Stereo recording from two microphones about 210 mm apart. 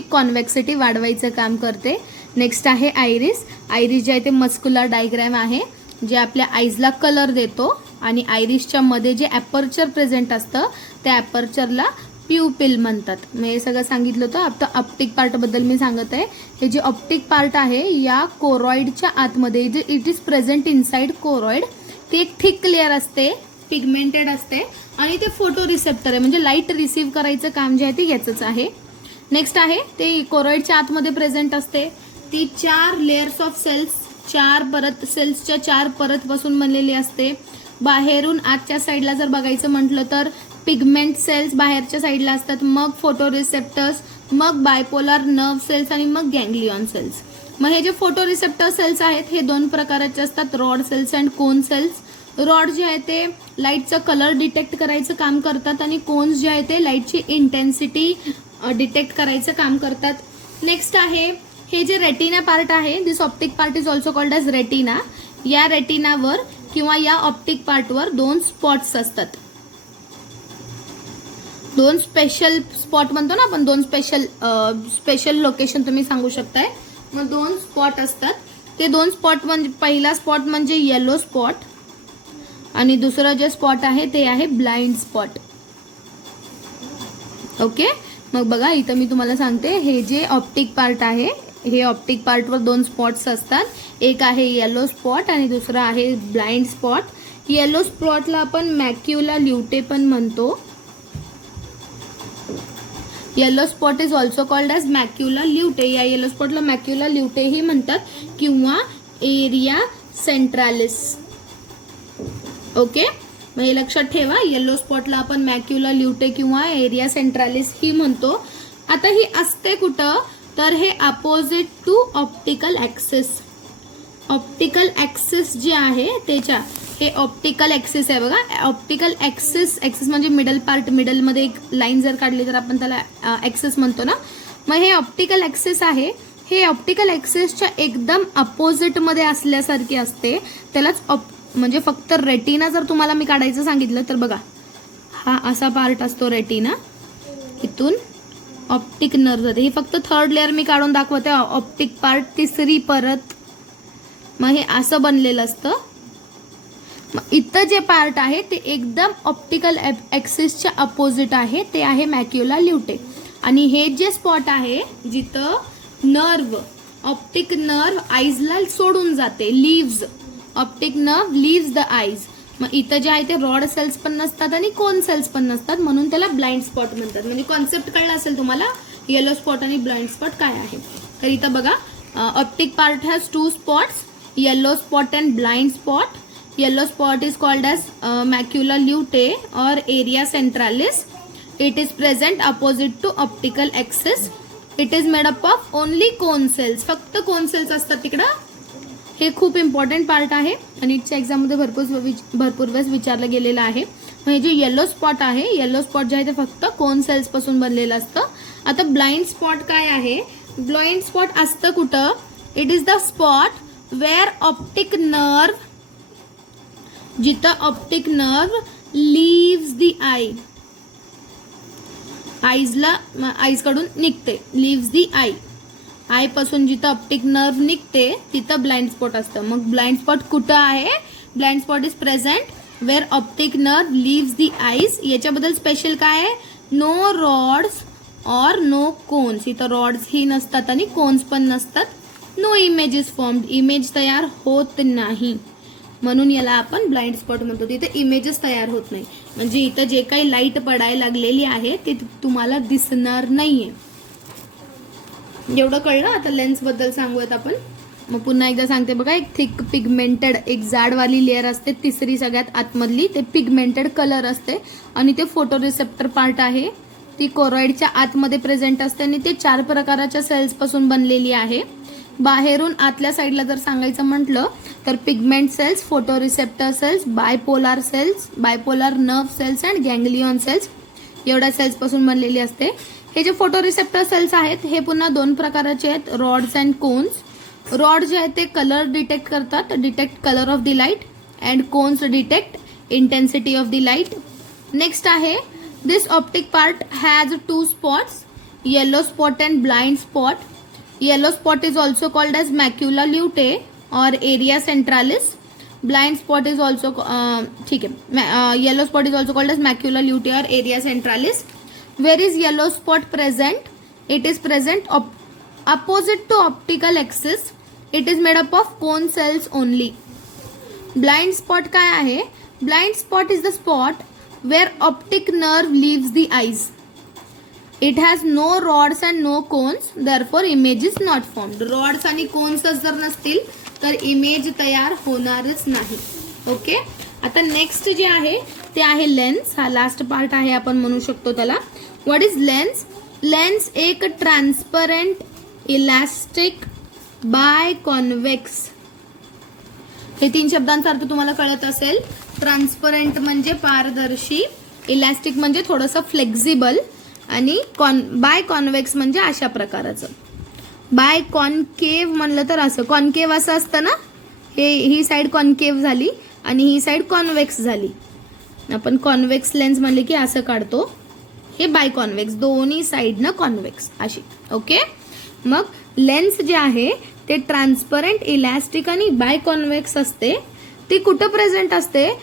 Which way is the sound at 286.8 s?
20° left (ahead or behind).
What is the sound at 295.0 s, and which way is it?
A woman's voice, 20° left (ahead or behind).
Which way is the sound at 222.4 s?
30° left (ahead or behind).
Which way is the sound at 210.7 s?
25° left (ahead or behind).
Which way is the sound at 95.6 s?
20° left (ahead or behind).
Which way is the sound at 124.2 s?
30° left (ahead or behind).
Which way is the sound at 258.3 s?
20° left (ahead or behind).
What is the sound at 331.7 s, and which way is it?
A woman's voice, 30° left (ahead or behind).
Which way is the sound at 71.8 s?
20° left (ahead or behind).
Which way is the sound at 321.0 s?
20° left (ahead or behind).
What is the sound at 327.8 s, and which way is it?
A woman's voice, 20° left (ahead or behind).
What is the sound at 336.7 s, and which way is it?
A woman's voice, 35° left (ahead or behind).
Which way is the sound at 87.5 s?
20° left (ahead or behind).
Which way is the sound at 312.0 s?
20° left (ahead or behind).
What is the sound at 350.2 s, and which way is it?
A woman's voice, 25° left (ahead or behind).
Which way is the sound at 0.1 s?
15° left (ahead or behind).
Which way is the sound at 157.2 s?
15° left (ahead or behind).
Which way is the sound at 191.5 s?
25° left (ahead or behind).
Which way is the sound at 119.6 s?
25° left (ahead or behind).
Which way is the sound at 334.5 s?
35° left (ahead or behind).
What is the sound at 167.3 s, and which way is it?
A woman's voice, 30° left (ahead or behind).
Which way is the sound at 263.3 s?
15° left (ahead or behind).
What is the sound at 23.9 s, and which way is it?
A woman's voice, 35° left (ahead or behind).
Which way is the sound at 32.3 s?
35° left (ahead or behind).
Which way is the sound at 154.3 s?
20° left (ahead or behind).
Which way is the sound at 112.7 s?
25° left (ahead or behind).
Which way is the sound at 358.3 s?
15° left (ahead or behind).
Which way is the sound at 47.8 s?
25° left (ahead or behind).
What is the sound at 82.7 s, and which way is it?
A woman's voice, 20° left (ahead or behind).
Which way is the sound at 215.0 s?
30° left (ahead or behind).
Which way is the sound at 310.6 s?
35° left (ahead or behind).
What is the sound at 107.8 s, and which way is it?
A woman's voice, 25° left (ahead or behind).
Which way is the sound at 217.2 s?
25° left (ahead or behind).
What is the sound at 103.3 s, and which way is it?
Speech, 20° left (ahead or behind).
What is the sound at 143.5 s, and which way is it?
A woman's voice, 15° left (ahead or behind).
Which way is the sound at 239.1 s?
25° left (ahead or behind).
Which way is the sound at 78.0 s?
35° left (ahead or behind).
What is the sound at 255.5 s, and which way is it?
A woman's voice, 35° left (ahead or behind).